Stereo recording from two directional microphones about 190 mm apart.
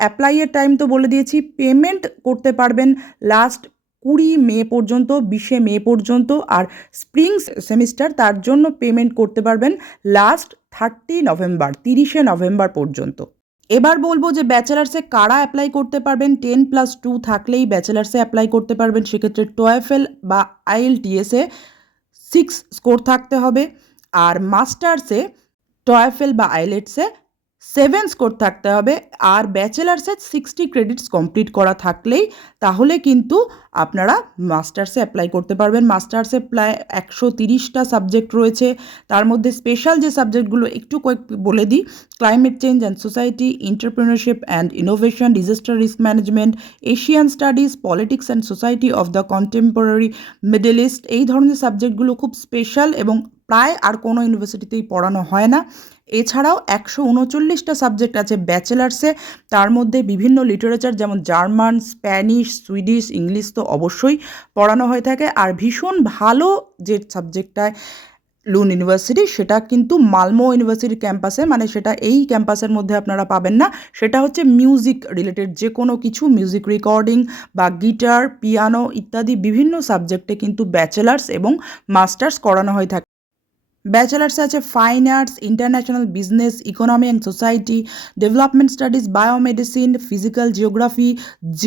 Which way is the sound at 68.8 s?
20° right (ahead or behind).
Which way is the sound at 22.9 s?
30° right (ahead or behind).